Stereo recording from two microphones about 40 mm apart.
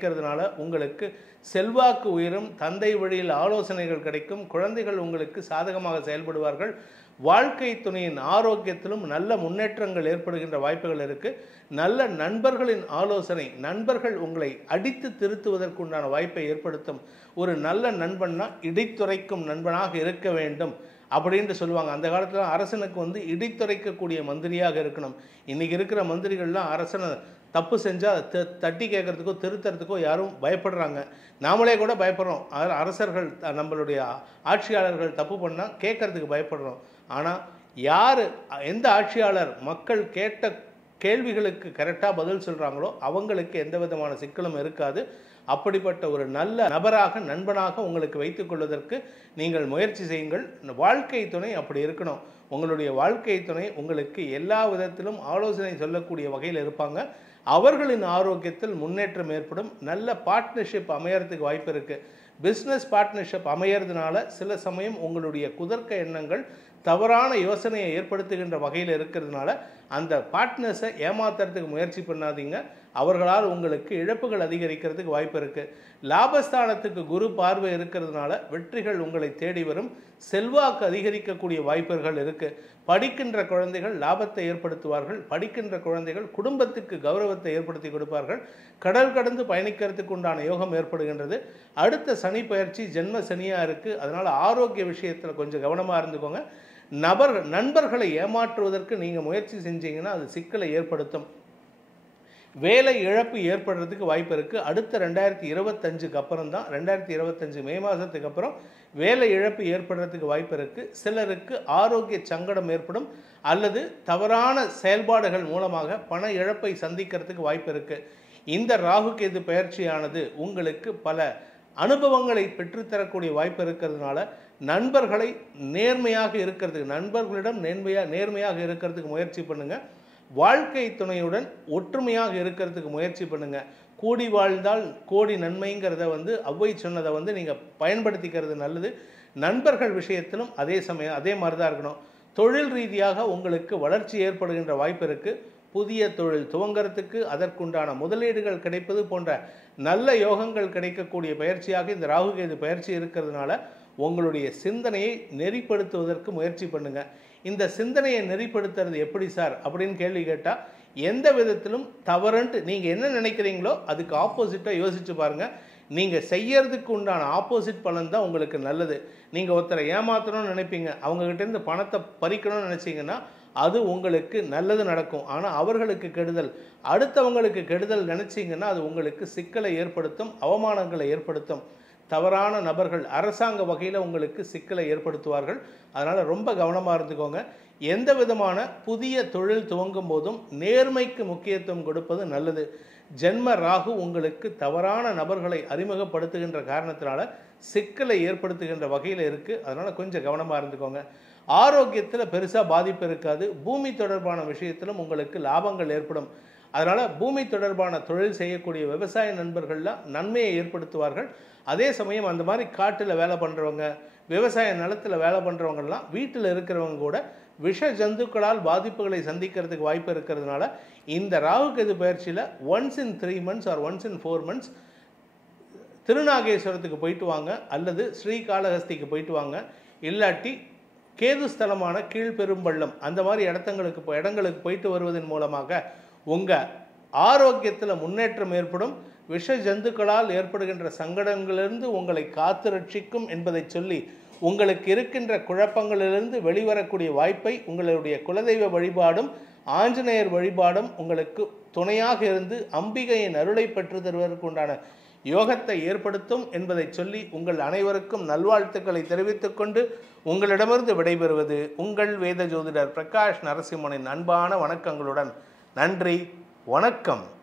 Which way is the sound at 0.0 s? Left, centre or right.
Left.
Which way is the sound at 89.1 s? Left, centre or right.
Left.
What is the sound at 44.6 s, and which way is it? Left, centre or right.
A man's voice, left.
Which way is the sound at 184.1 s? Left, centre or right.
Centre.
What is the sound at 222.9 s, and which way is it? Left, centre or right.
Speech, centre.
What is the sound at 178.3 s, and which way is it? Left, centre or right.
Speech, centre.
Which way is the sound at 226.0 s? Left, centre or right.
Centre.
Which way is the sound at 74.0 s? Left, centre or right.
Left.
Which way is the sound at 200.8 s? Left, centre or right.
Left.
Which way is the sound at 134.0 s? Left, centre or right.
Centre.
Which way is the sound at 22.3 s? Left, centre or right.
Left.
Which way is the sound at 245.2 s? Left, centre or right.
Centre.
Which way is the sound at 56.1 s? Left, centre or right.
Centre.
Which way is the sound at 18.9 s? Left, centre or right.
Centre.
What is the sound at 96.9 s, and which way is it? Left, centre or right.
A man's voice, left.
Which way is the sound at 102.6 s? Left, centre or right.
Centre.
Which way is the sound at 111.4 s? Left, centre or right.
Left.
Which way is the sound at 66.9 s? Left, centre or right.
Left.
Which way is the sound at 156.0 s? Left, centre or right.
Centre.